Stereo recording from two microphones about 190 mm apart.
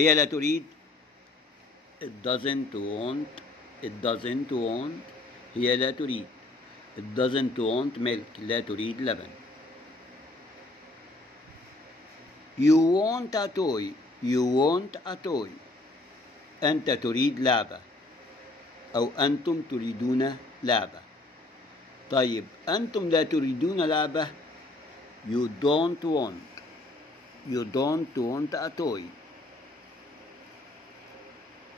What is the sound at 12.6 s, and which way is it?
Speech, 15° left (ahead or behind).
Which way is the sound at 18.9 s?
20° left (ahead or behind).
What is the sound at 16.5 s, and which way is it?
Speech, 20° left (ahead or behind).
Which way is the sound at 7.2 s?
25° left (ahead or behind).